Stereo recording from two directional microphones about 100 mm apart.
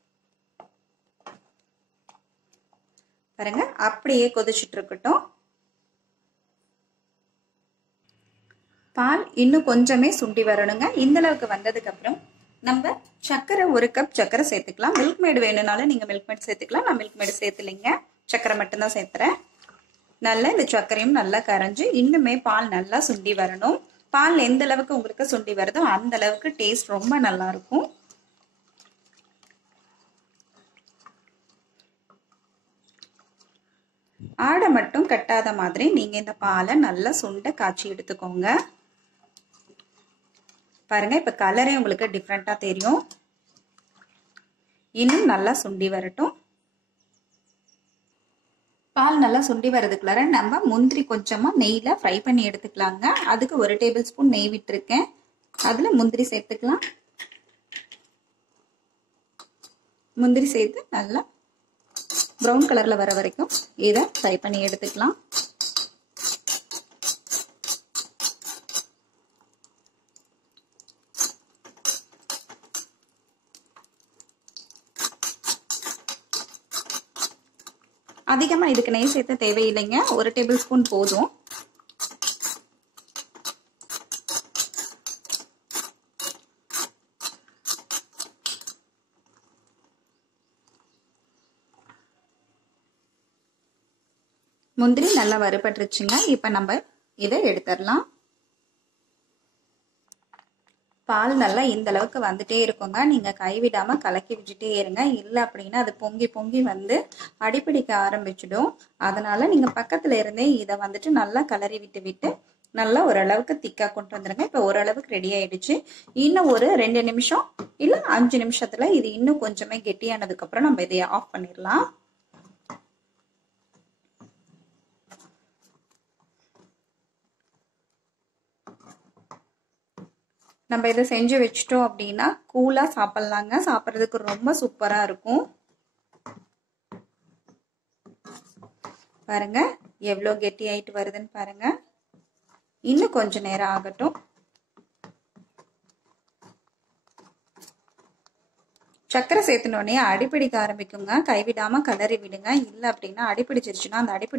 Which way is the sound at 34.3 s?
20° right (ahead or behind).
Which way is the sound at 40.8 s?
20° right (ahead or behind).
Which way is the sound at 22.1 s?
20° right (ahead or behind).